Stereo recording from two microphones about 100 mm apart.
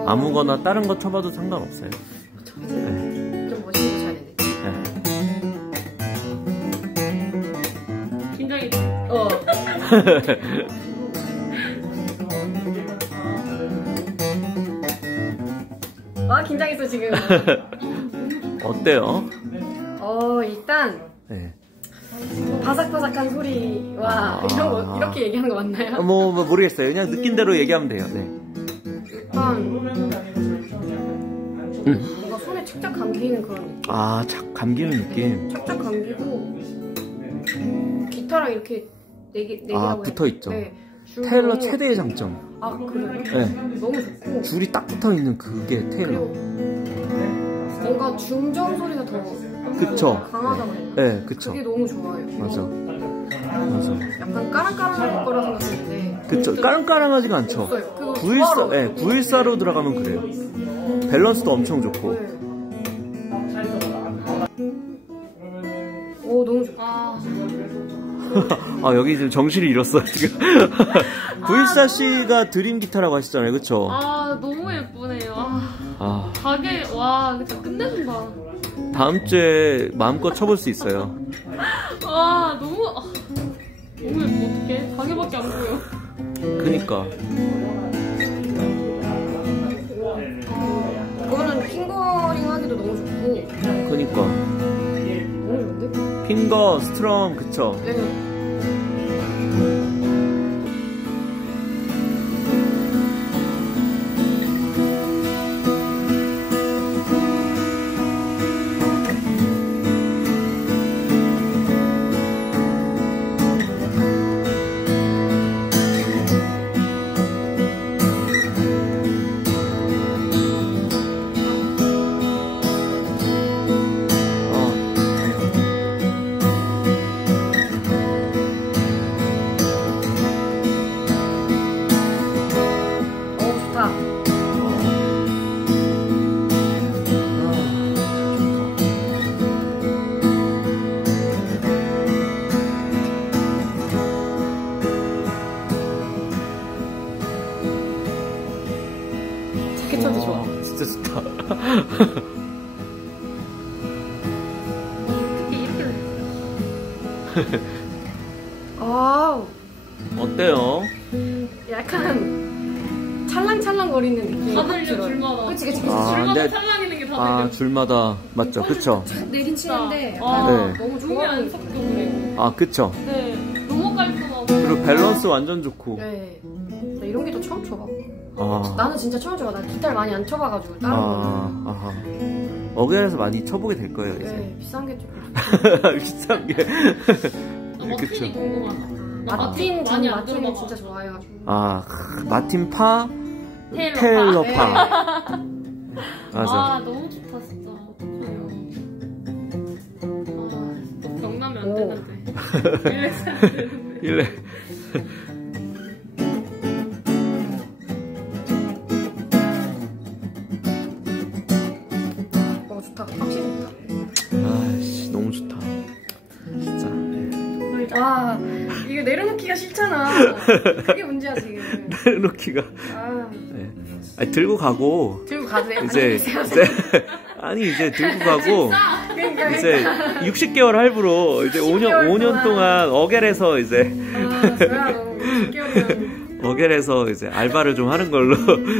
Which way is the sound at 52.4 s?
35° right (ahead or behind).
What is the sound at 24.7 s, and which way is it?
Speech, 30° right (ahead or behind).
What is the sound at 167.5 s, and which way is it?
Speech, 45° right (ahead or behind).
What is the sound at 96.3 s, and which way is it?
Speech, 25° right (ahead or behind).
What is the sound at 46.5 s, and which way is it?
Music, 25° right (ahead or behind).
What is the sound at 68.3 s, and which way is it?
Speech, 35° right (ahead or behind).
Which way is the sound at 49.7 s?
35° right (ahead or behind).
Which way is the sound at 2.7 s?
25° right (ahead or behind).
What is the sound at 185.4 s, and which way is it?
Speech, 25° right (ahead or behind).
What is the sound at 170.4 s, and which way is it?
Speech, 35° right (ahead or behind).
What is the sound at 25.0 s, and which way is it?
A woman's voice, 10° right (ahead or behind).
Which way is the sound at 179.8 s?
10° right (ahead or behind).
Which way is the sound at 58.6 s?
30° right (ahead or behind).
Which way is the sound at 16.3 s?
15° right (ahead or behind).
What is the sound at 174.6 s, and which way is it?
Speech, 25° right (ahead or behind).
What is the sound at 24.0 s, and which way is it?
Music, 20° right (ahead or behind).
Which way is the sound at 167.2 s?
35° right (ahead or behind).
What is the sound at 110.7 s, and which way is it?
Music, 25° right (ahead or behind).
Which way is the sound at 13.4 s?
30° right (ahead or behind).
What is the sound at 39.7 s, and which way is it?
Speech, 40° right (ahead or behind).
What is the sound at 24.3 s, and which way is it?
Speech, 20° right (ahead or behind).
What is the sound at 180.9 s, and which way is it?
Speech, 30° right (ahead or behind).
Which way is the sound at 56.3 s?
35° right (ahead or behind).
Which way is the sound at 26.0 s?
50° right (ahead or behind).